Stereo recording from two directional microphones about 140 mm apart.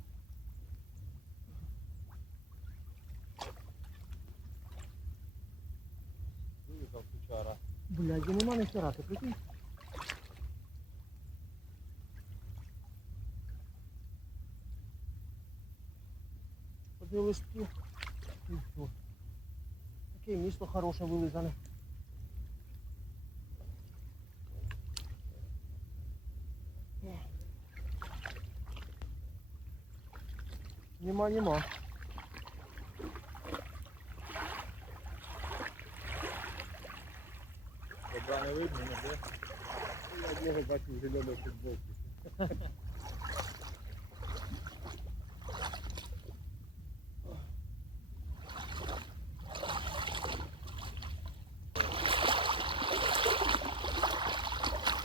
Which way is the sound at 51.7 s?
40° right (ahead or behind).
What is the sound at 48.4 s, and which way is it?
Trickle, 35° right (ahead or behind).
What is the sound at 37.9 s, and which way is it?
Boat, 15° right (ahead or behind).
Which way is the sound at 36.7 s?
15° right (ahead or behind).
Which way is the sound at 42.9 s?
25° right (ahead or behind).